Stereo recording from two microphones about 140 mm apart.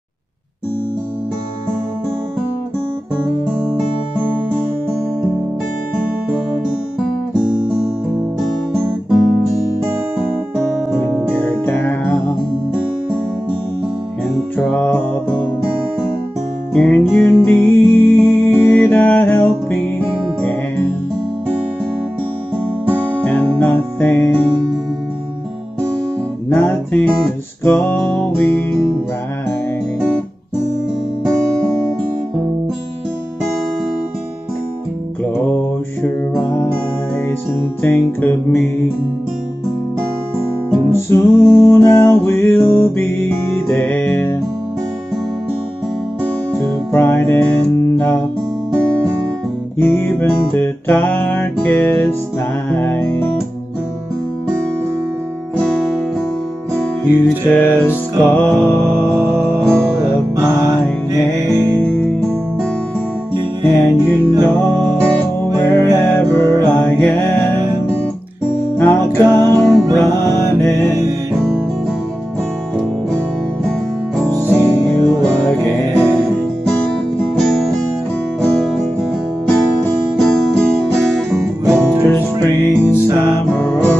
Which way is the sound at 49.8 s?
15° left (ahead or behind).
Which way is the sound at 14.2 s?
Centre (ahead or behind).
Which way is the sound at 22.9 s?
10° right (ahead or behind).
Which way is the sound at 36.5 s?
10° left (ahead or behind).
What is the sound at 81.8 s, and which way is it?
Music, 15° left (ahead or behind).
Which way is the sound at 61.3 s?
20° right (ahead or behind).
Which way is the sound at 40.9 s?
20° left (ahead or behind).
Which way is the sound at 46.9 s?
15° left (ahead or behind).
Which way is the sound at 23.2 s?
10° left (ahead or behind).